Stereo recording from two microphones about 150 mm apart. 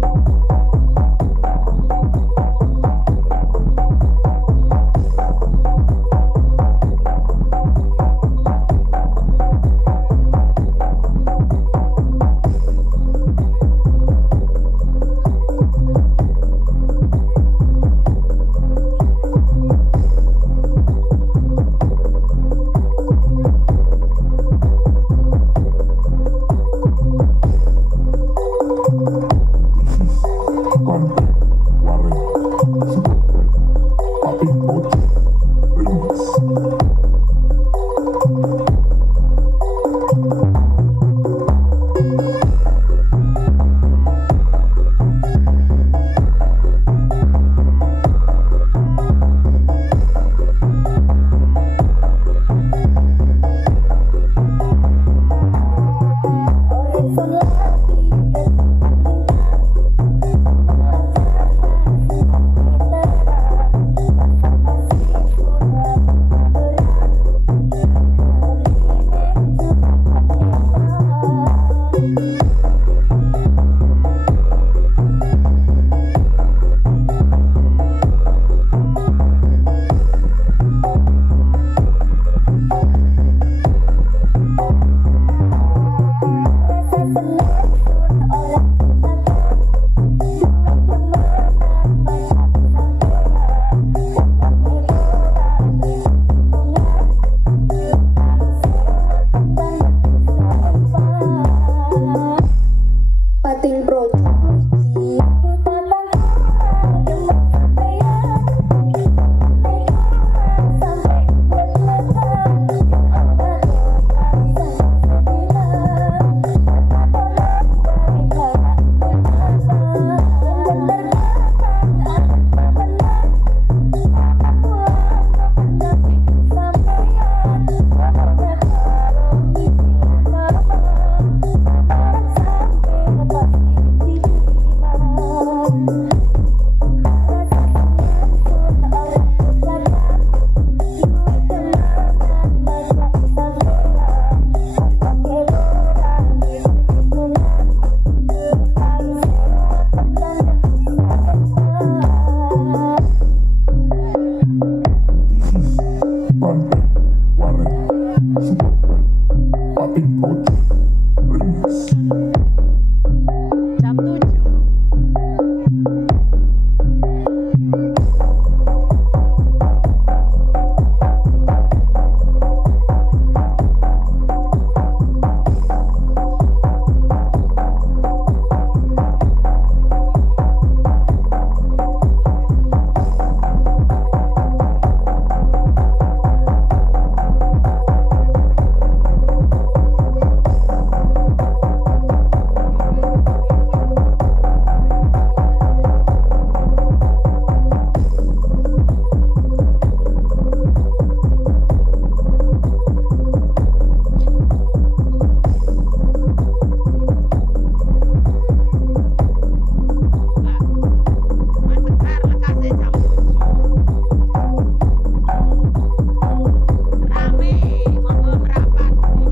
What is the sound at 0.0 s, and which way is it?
Music, 25° right (ahead or behind).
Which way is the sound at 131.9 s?
20° right (ahead or behind).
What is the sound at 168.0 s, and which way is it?
Music, 25° right (ahead or behind).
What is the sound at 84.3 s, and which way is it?
Music, 25° right (ahead or behind).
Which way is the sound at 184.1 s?
25° right (ahead or behind).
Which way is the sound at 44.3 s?
25° right (ahead or behind).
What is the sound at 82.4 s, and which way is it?
Music, 25° right (ahead or behind).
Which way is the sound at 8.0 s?
25° right (ahead or behind).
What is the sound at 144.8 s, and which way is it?
Music, 25° right (ahead or behind).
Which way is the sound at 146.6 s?
25° right (ahead or behind).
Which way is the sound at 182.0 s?
25° right (ahead or behind).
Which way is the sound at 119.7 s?
25° right (ahead or behind).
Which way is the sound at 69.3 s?
25° right (ahead or behind).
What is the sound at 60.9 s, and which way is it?
Music, 25° right (ahead or behind).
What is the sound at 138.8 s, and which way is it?
Music, 25° right (ahead or behind).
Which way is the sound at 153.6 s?
25° right (ahead or behind).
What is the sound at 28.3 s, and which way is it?
Music, 25° right (ahead or behind).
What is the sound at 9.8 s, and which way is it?
Music, 25° right (ahead or behind).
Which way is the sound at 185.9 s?
25° right (ahead or behind).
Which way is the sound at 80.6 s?
25° right (ahead or behind).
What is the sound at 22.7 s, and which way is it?
Music, 25° right (ahead or behind).